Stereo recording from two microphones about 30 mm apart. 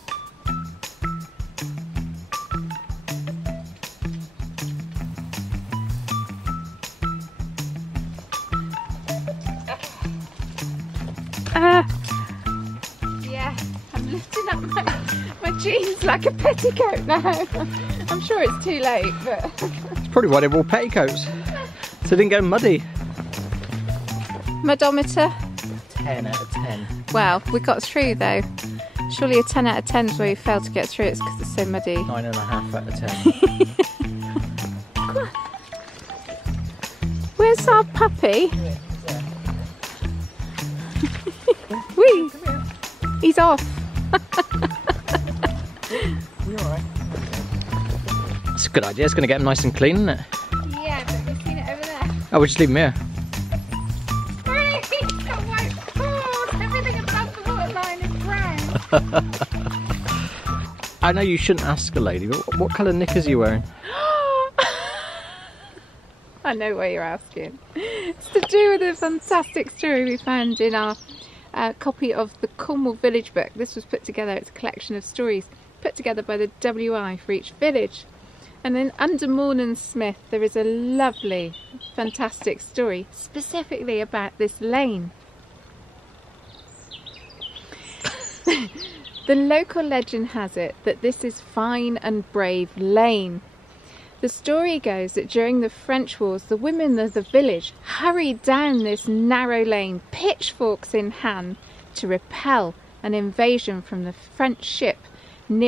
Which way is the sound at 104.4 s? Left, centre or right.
Centre.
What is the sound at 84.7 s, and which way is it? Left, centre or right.
A woman's voice, right.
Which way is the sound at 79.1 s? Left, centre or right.
Right.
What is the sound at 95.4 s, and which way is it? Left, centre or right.
Speech, centre.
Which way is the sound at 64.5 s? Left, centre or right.
Right.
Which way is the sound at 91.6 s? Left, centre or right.
Centre.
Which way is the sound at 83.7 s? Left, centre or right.
Centre.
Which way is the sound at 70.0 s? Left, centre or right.
Centre.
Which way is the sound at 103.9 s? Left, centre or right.
Centre.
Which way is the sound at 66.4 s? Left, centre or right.
Centre.